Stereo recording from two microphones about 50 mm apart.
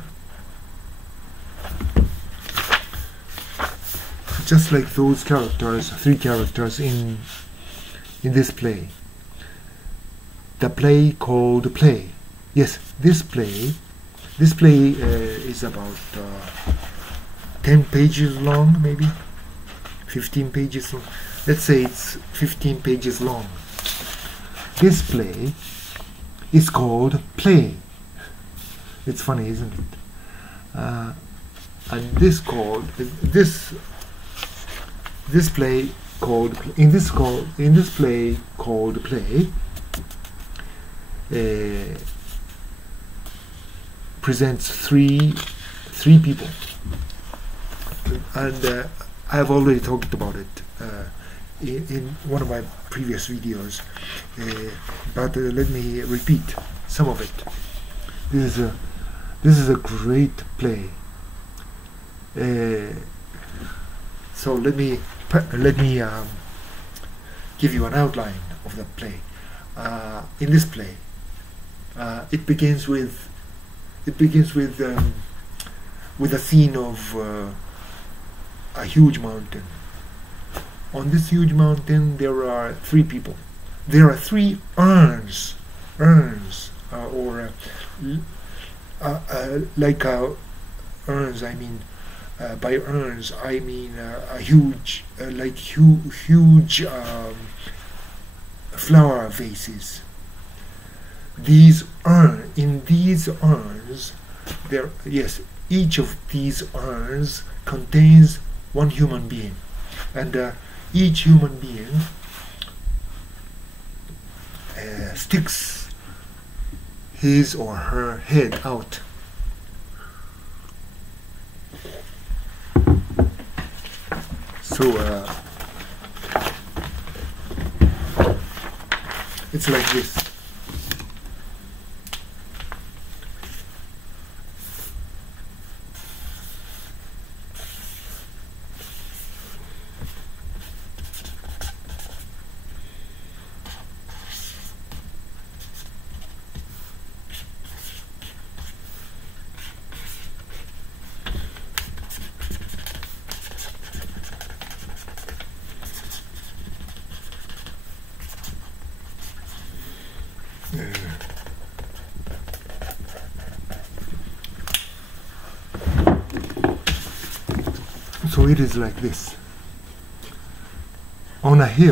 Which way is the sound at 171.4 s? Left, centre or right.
Centre.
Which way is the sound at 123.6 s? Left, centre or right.
Left.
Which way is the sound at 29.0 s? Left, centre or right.
Centre.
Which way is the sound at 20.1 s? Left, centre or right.
Centre.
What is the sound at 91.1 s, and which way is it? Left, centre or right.
Speech, centre.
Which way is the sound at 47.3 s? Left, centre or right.
Centre.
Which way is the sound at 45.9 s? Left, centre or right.
Centre.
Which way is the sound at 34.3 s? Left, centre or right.
Centre.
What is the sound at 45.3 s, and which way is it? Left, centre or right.
Squish, centre.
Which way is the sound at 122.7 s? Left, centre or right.
Right.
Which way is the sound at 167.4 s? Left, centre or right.
Right.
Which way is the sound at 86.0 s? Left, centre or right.
Centre.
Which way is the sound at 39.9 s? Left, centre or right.
Centre.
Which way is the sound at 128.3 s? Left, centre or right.
Right.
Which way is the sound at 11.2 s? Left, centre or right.
Centre.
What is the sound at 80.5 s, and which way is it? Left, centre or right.
Speech, centre.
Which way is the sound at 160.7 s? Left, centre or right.
Right.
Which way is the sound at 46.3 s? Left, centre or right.
Centre.